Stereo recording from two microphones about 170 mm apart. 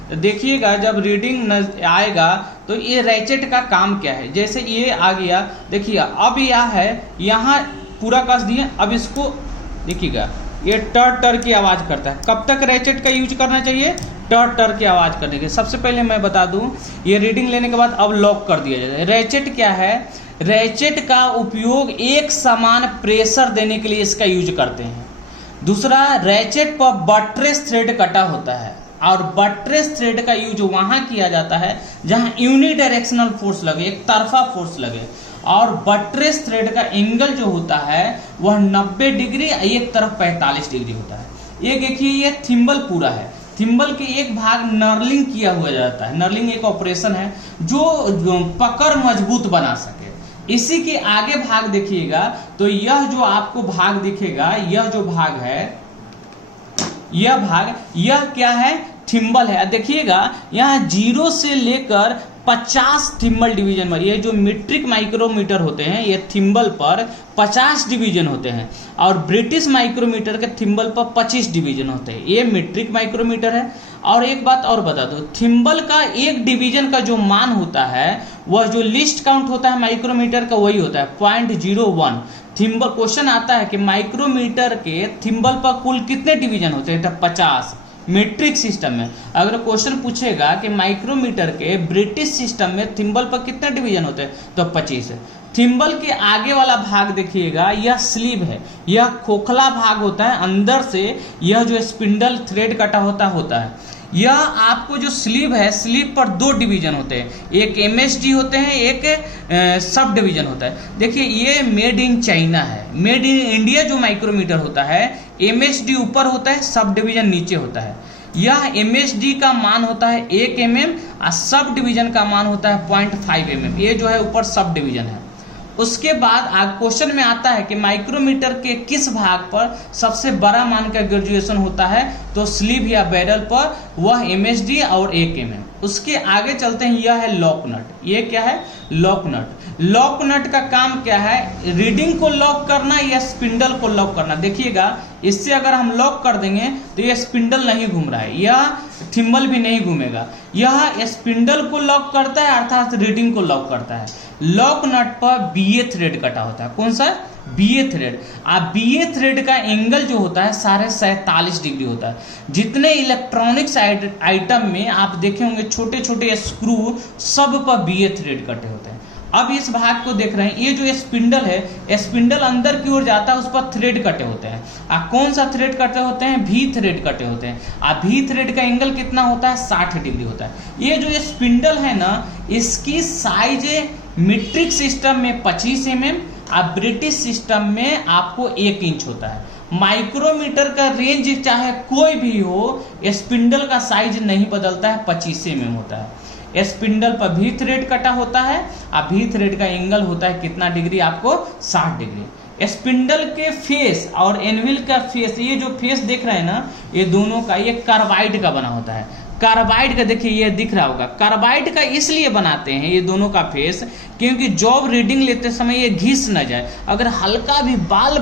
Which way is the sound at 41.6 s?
35° left (ahead or behind).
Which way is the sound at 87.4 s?
40° left (ahead or behind).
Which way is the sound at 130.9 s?
50° left (ahead or behind).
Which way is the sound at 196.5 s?
40° left (ahead or behind).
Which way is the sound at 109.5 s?
65° left (ahead or behind).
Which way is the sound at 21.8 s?
45° left (ahead or behind).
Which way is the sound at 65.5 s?
40° left (ahead or behind).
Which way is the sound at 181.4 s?
45° left (ahead or behind).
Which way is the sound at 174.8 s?
45° left (ahead or behind).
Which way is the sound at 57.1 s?
35° left (ahead or behind).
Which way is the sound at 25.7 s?
40° left (ahead or behind).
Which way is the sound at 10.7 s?
40° left (ahead or behind).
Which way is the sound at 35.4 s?
35° left (ahead or behind).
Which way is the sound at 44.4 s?
40° left (ahead or behind).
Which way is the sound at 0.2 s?
45° left (ahead or behind).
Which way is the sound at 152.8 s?
40° left (ahead or behind).